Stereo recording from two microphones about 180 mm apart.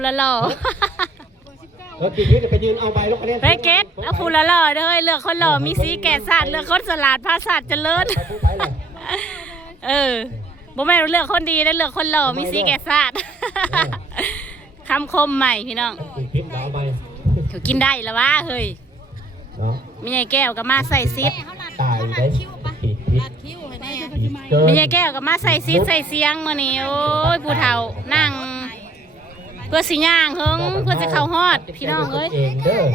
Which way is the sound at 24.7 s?
15° left (ahead or behind).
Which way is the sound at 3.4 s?
10° left (ahead or behind).